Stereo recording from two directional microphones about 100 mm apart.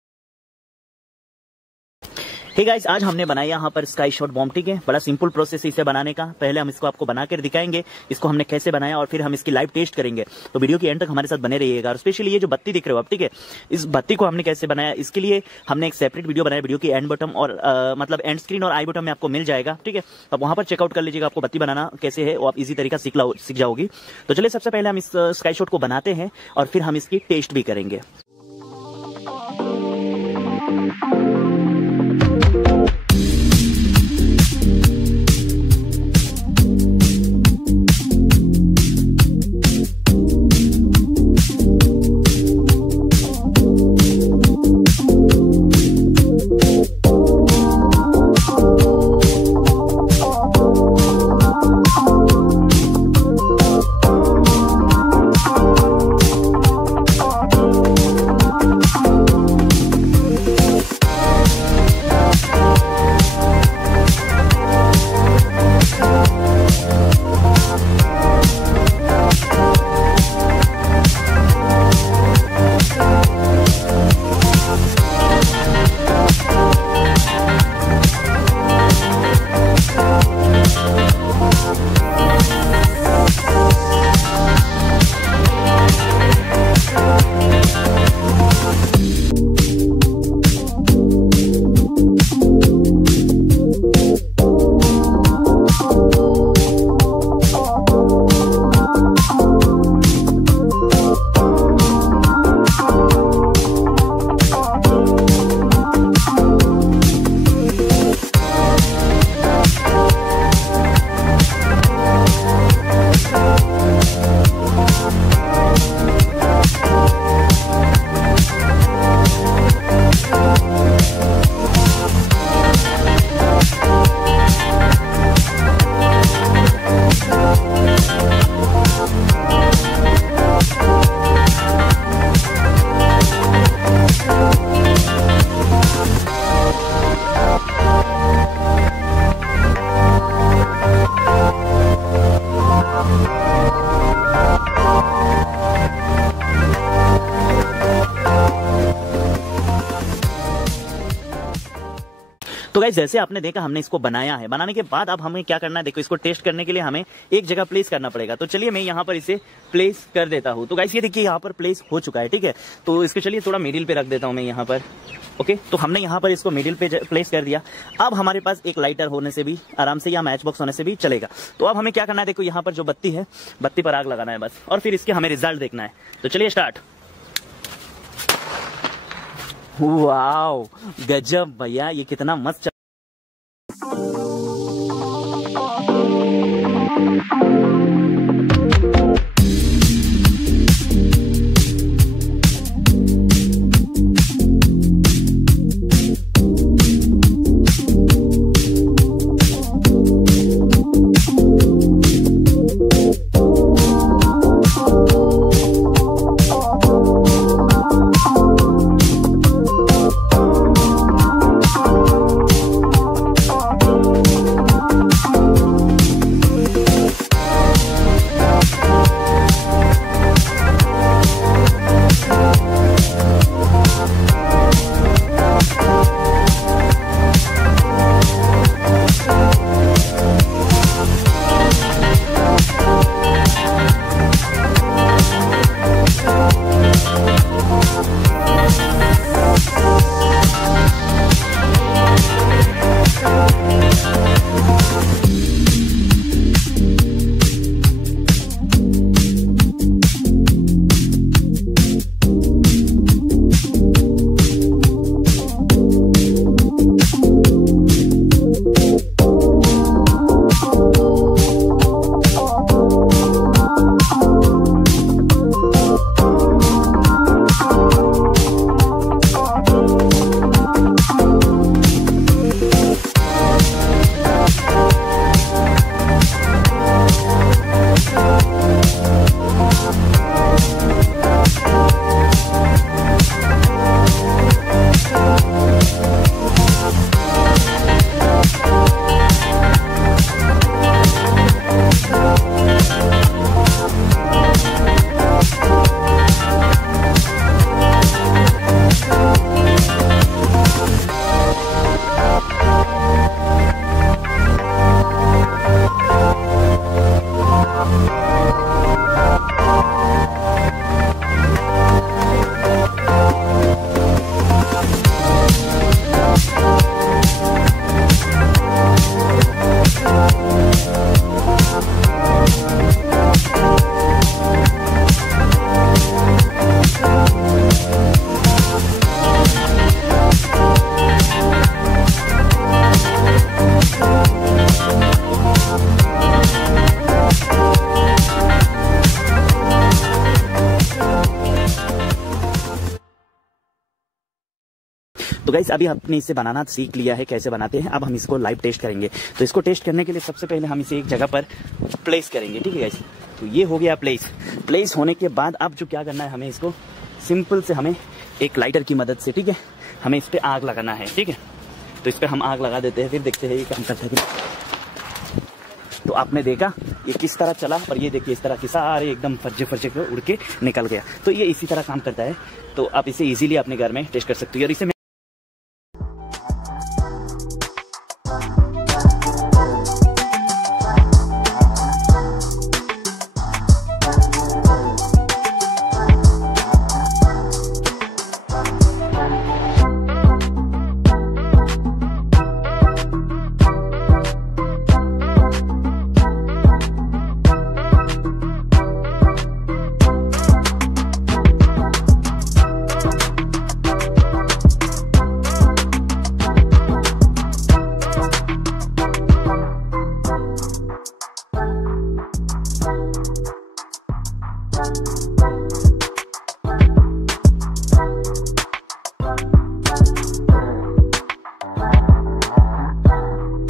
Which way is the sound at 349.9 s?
35° left (ahead or behind).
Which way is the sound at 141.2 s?
Centre (ahead or behind).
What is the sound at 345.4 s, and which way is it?
Speech, 25° left (ahead or behind).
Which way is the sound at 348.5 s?
25° left (ahead or behind).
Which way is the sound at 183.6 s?
Centre (ahead or behind).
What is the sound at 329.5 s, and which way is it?
Music, centre (ahead or behind).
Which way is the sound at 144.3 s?
Centre (ahead or behind).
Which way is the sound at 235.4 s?
Centre (ahead or behind).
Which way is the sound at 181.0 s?
35° left (ahead or behind).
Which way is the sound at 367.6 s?
15° left (ahead or behind).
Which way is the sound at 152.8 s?
20° left (ahead or behind).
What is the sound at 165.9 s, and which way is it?
Speech, 40° left (ahead or behind).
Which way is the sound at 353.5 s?
10° left (ahead or behind).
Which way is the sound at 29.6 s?
Centre (ahead or behind).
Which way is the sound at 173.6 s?
20° left (ahead or behind).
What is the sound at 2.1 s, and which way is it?
Speech, 15° left (ahead or behind).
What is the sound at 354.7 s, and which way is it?
Speech, 35° left (ahead or behind).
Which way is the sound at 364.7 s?
55° right (ahead or behind).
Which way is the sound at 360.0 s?
15° left (ahead or behind).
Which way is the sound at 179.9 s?
25° left (ahead or behind).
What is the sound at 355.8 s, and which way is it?
Speech, 10° left (ahead or behind).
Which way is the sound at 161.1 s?
35° left (ahead or behind).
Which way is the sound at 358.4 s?
30° left (ahead or behind).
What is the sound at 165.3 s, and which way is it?
Speech, 15° left (ahead or behind).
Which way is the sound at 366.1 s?
15° left (ahead or behind).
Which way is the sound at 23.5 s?
15° left (ahead or behind).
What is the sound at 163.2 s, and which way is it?
Speech, 15° left (ahead or behind).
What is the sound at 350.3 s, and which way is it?
Speech, 10° left (ahead or behind).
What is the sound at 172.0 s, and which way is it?
Speech, 40° left (ahead or behind).